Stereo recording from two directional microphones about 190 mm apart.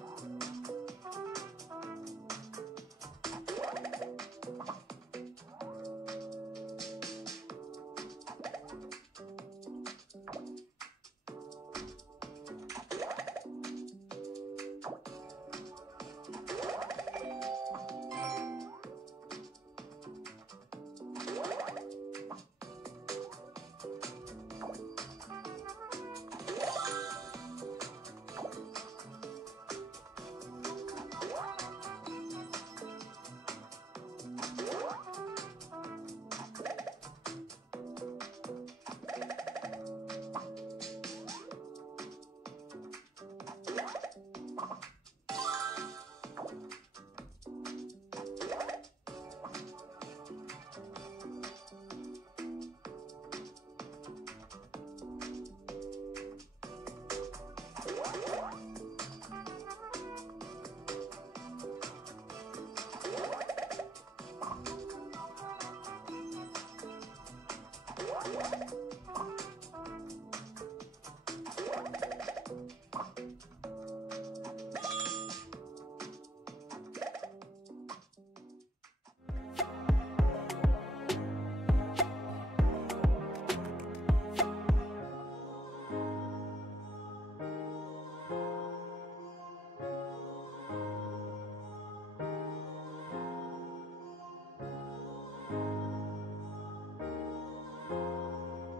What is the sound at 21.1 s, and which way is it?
Music, 15° right (ahead or behind).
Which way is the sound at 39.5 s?
15° right (ahead or behind).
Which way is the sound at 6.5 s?
Centre (ahead or behind).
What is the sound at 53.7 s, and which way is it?
Music, 15° right (ahead or behind).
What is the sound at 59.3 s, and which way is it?
Music, 15° right (ahead or behind).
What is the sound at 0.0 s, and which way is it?
Music, 15° right (ahead or behind).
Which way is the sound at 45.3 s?
15° right (ahead or behind).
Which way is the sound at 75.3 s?
15° right (ahead or behind).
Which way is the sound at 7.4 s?
15° right (ahead or behind).